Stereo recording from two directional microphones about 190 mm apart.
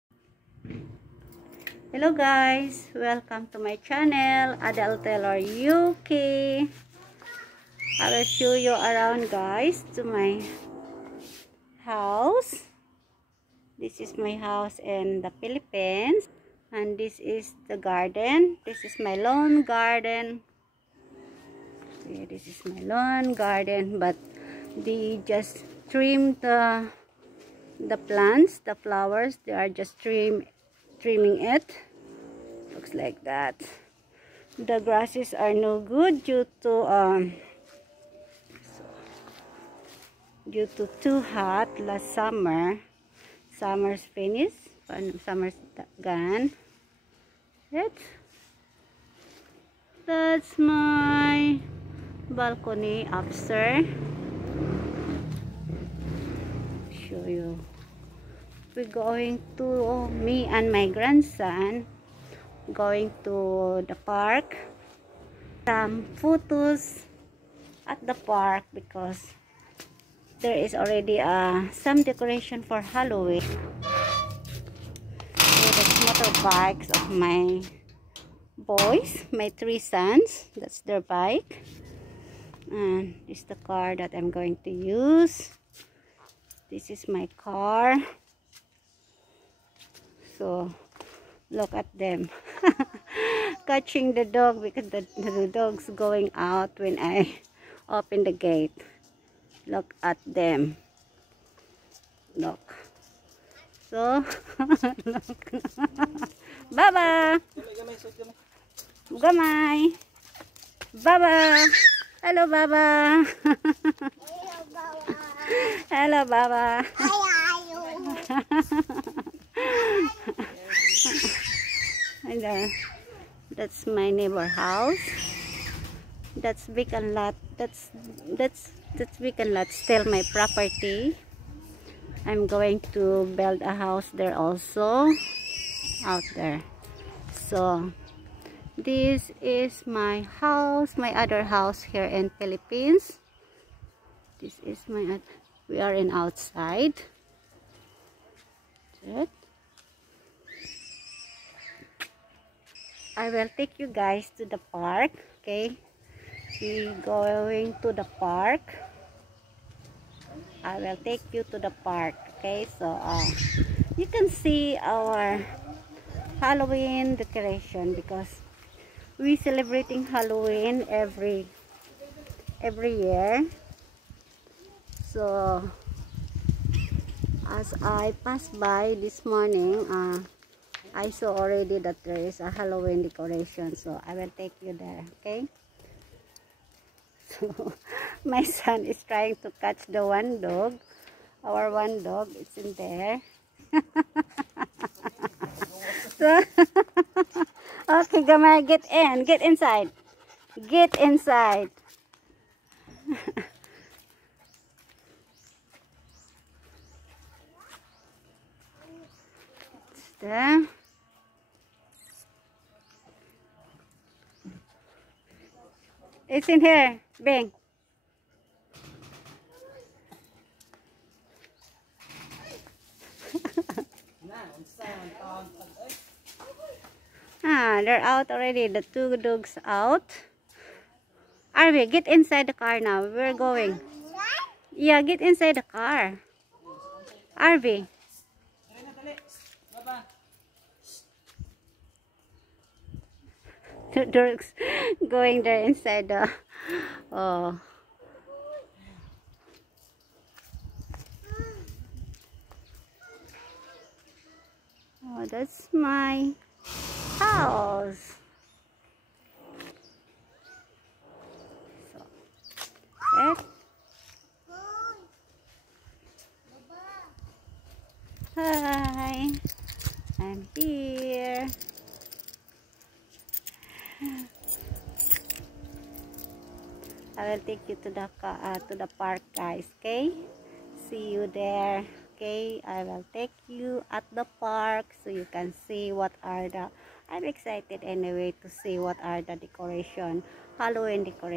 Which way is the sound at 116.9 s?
25° right (ahead or behind).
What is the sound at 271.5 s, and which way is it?
Rattle, 20° right (ahead or behind).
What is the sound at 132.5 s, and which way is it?
Speech, centre (ahead or behind).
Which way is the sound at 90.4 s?
10° right (ahead or behind).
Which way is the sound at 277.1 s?
Centre (ahead or behind).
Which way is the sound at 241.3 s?
Centre (ahead or behind).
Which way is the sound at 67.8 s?
Centre (ahead or behind).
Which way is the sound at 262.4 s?
10° right (ahead or behind).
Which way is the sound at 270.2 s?
5° right (ahead or behind).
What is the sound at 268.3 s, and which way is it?
Speech, centre (ahead or behind).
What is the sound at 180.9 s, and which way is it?
Speech, 25° right (ahead or behind).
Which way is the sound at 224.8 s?
5° right (ahead or behind).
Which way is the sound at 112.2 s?
15° right (ahead or behind).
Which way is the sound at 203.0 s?
5° right (ahead or behind).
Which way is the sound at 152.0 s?
10° right (ahead or behind).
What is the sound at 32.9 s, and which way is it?
Speech, 10° right (ahead or behind).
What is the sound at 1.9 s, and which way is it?
A woman's voice, 5° right (ahead or behind).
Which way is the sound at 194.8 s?
15° right (ahead or behind).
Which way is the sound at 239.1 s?
30° left (ahead or behind).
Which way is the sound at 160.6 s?
5° right (ahead or behind).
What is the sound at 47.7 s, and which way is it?
Speech, 5° right (ahead or behind).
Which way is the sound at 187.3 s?
15° right (ahead or behind).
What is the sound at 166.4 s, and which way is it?
Speech, 10° right (ahead or behind).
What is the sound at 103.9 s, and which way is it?
Speech, centre (ahead or behind).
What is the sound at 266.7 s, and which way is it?
Children playing, 50° right (ahead or behind).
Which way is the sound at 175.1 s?
20° right (ahead or behind).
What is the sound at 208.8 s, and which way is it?
Bird, 15° right (ahead or behind).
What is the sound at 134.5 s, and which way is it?
A woman's voice, 10° right (ahead or behind).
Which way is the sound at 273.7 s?
5° right (ahead or behind).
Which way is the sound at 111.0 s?
10° right (ahead or behind).